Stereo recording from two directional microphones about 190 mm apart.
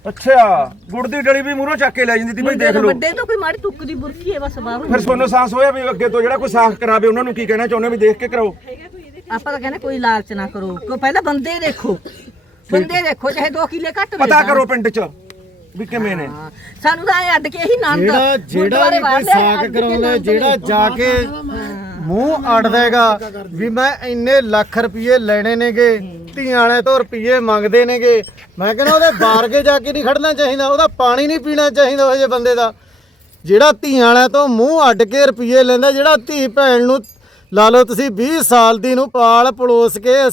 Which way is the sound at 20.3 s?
40° right (ahead or behind).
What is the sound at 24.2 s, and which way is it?
Speech, centre (ahead or behind).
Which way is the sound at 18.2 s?
45° right (ahead or behind).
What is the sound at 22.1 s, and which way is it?
Speech, 10° left (ahead or behind).